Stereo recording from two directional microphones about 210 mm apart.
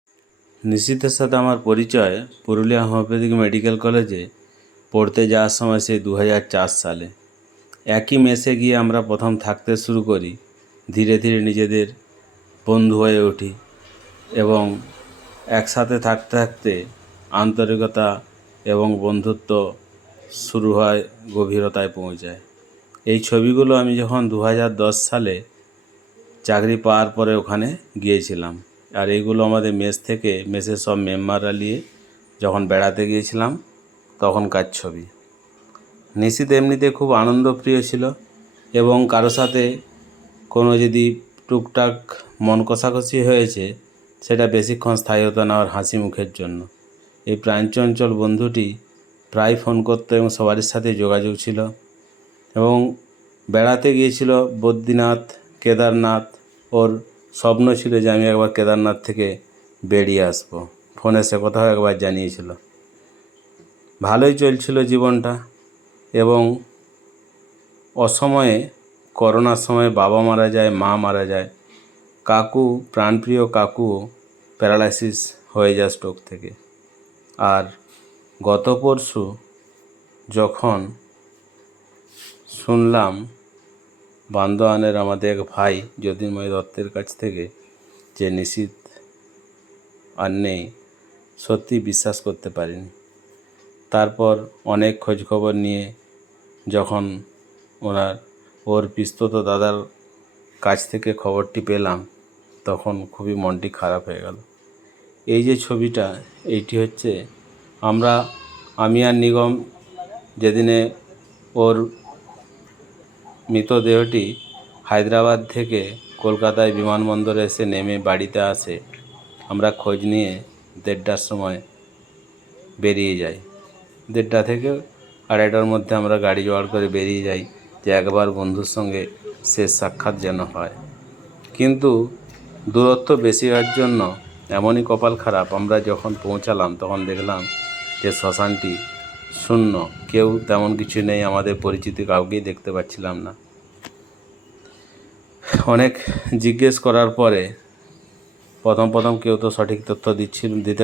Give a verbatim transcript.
নিশিতের সাথে আমার পরিচয় পুরুলিয়া হোমিওপ্যাথিক মেডিকেল কলেজে পড়তে যাওয়ার সময় সেই দু হাজার চার সালে। একই মেসে গিয়ে আমরা প্রথম থাকতে শুরু করি, ধীরে ধীরে নিজেদের বন্ধু হয়ে উঠি এবং একসাথে থাকতে থাকতে আন্তরিকতা এবং বন্ধুত্ব শুরু হয়, গভীরতায় পৌঁছায়। এই ছবিগুলো আমি যখন দু হাজার দশ সালে চাকরি পাওয়ার পরে ওখানে গিয়েছিলাম, আর এইগুলো আমাদের মেস থেকে মেসের সব মেম্বাররা নিয়ে যখন বেড়াতে গিয়েছিলাম তখনকার ছবি। নিশিত এমনিতে খুব আনন্দপ্রিয় ছিল এবং কারো সাথে কোনো যদি টুকটাক মন কষাকষি হয়েছে সেটা বেশিক্ষণ স্থায়ী হতো না ওর হাসি মুখের জন্য। এই প্রাণচঞ্চল বন্ধুটি প্রায় ফোন করতো এবং সবার সাথে যোগাযোগ ছিল এবং বেড়াতে গিয়েছিল বদ্রীনাথ, কেদারনাথ। ওর স্বপ্ন ছিল যে আমি একবার কেদারনাথ থেকে বেরিয়ে আসবো, ফোনে সে কথাও একবার জানিয়েছিল। ভালোই চলছিল জীবনটা এবং অসময়ে করোনার সময় বাবা মারা যায়, মা মারা যায়, কাকু প্রাণপ্রিয় কাকু প্যারালাইসিস হয়ে যায় স্ট্রোক থেকে। আর গত পরশু যখন শুনলাম বান্দোয়ানের আমাদের এক ভাই জ্যোতির্ময় দত্তের কাছ থেকে যে নিশিত আর নেই, সত্যি বিশ্বাস করতে পারিনি। তারপর অনেক খোঁজখবর নিয়ে যখন ওনার ওর পিস্তত দাদার কাছ থেকে খবরটি পেলাম তখন খুবই মনটি খারাপ হয়ে গেল। এই যে ছবিটা, এইটি হচ্ছে আমরা আমি আর নিগম যেদিনে ওর মৃতদেহটি হায়দ্রাবাদ থেকে কলকাতায় বিমানবন্দরে এসে নেমে বাড়িতে আসে, আমরা খোঁজ নিয়ে দেড়টার সময় বেরিয়ে যাই। দেড়টা থেকে আড়াইটার মধ্যে আমরা গাড়ি জোগাড় করে বেরিয়ে যাই যে একবার বন্ধুর সঙ্গে শেষ সাক্ষাৎ যেন হয়। কিন্তু দূরত্ব বেশি হওয়ার জন্য এমনই কপাল খারাপ, আমরা যখন পৌঁছালাম তখন দেখলাম যে শ্মশানটি শূন্য, কেউ তেমন কিছু নেই, আমাদের পরিচিত কাউকেই দেখতে পাচ্ছিলাম না। অনেক জিজ্ঞেস করার পরে প্রথম প্রথম কেউ তো সঠিক তথ্য দিচ্ছিল দিতে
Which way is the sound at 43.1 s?
20° right (ahead or behind).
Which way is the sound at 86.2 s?
10° right (ahead or behind).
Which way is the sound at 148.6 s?
5° right (ahead or behind).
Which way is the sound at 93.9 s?
10° right (ahead or behind).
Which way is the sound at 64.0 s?
15° right (ahead or behind).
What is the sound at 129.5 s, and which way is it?
Speech, 5° right (ahead or behind).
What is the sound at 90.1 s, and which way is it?
Speech, 10° right (ahead or behind).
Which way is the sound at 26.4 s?
15° right (ahead or behind).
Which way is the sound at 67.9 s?
10° right (ahead or behind).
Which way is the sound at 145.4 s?
5° right (ahead or behind).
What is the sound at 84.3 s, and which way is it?
A man's voice, 10° right (ahead or behind).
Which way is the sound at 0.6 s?
25° right (ahead or behind).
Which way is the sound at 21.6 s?
15° right (ahead or behind).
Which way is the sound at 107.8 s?
5° right (ahead or behind).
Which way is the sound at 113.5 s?
5° right (ahead or behind).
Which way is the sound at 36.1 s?
15° right (ahead or behind).